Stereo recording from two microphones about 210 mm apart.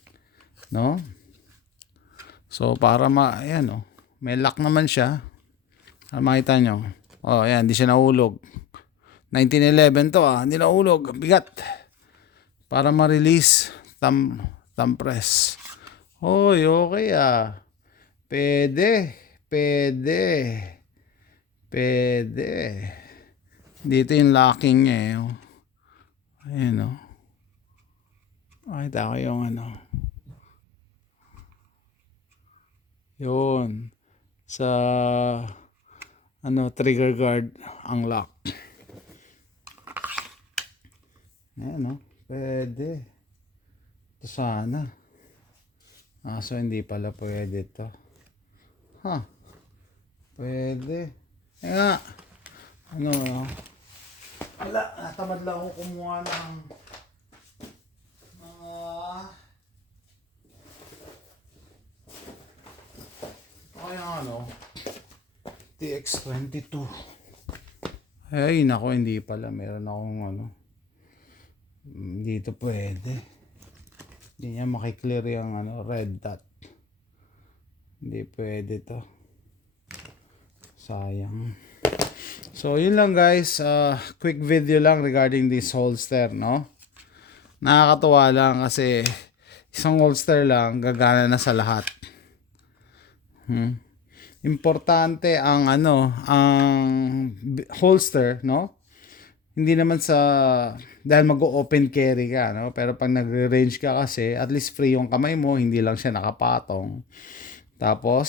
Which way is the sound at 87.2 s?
50° left (ahead or behind).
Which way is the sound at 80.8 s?
35° left (ahead or behind).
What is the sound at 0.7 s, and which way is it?
Speech, 45° left (ahead or behind).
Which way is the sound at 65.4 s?
15° left (ahead or behind).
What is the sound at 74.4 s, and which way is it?
Speech, 35° left (ahead or behind).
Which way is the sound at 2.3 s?
50° left (ahead or behind).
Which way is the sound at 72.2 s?
45° left (ahead or behind).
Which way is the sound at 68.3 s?
50° left (ahead or behind).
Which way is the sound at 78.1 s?
40° left (ahead or behind).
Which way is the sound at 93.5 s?
45° left (ahead or behind).